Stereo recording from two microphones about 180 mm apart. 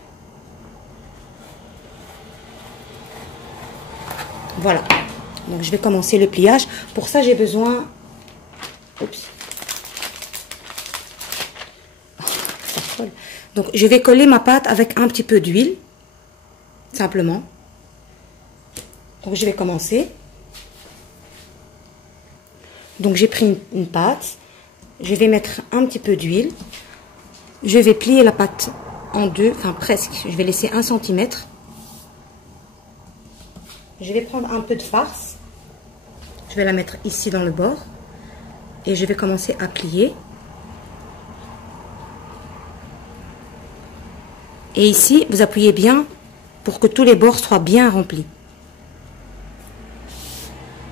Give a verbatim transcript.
Voilà. Donc, je vais commencer le pliage. Pour ça, j'ai besoin... Oups. Ça colle. Donc, je vais coller ma pâte avec un petit peu d'huile. Simplement. Donc, je vais commencer. Donc, j'ai pris une, une pâte. Je vais mettre un petit peu d'huile. Je vais plier la pâte en deux, enfin presque. Je vais laisser un centimètre. Je vais prendre un peu de farce. Je vais la mettre ici dans le bord. Et je vais commencer à plier. Et ici, vous appuyez bien pour que tous les bords soient bien remplis.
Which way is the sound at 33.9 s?
45° left (ahead or behind).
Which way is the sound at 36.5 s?
70° left (ahead or behind).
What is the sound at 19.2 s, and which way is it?
Speech, 35° left (ahead or behind).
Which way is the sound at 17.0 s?
60° left (ahead or behind).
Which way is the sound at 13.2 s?
50° left (ahead or behind).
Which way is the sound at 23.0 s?
55° left (ahead or behind).